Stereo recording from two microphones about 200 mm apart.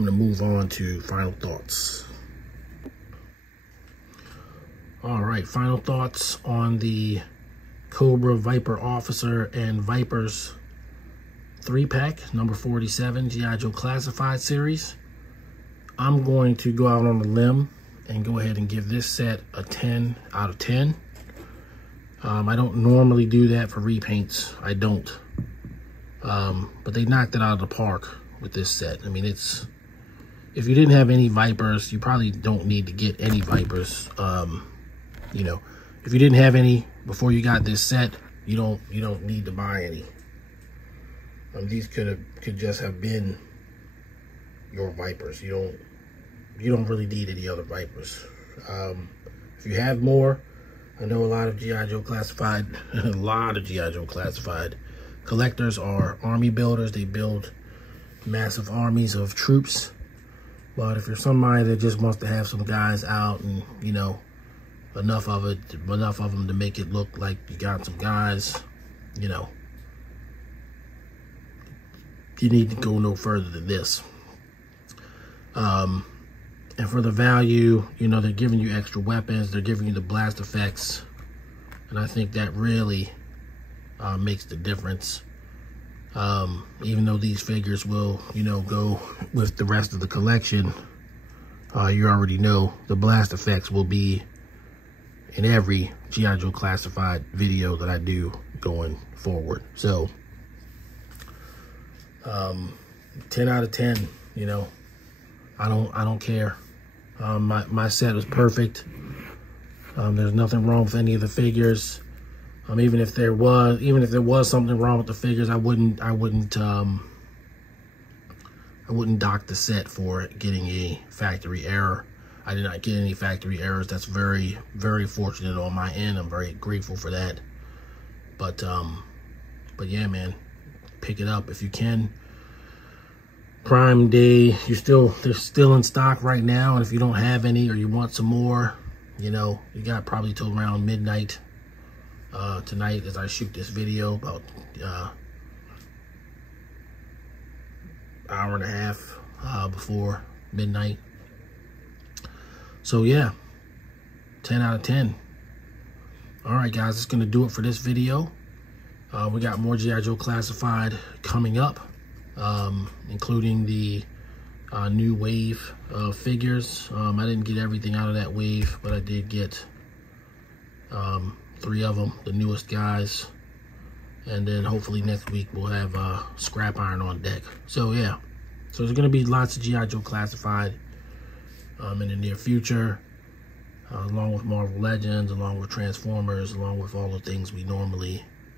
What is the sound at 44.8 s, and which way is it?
Speech, 15° right (ahead or behind).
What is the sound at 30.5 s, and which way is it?
Speech, 5° left (ahead or behind).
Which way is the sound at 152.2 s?
Centre (ahead or behind).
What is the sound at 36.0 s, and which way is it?
Speech, centre (ahead or behind).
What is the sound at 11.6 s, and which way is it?
Speech, 5° right (ahead or behind).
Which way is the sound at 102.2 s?
15° right (ahead or behind).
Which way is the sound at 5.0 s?
5° right (ahead or behind).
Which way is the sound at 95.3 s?
10° right (ahead or behind).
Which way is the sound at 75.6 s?
5° right (ahead or behind).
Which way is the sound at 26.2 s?
5° left (ahead or behind).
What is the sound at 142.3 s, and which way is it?
Speech, centre (ahead or behind).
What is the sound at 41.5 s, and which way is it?
Speech, 10° right (ahead or behind).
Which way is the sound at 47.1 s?
10° right (ahead or behind).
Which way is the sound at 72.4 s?
10° right (ahead or behind).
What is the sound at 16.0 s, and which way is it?
Speech, 5° right (ahead or behind).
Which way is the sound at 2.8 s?
Centre (ahead or behind).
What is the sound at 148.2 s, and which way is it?
Speech, 5° right (ahead or behind).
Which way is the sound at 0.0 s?
20° right (ahead or behind).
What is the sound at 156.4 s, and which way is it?
Speech, 5° right (ahead or behind).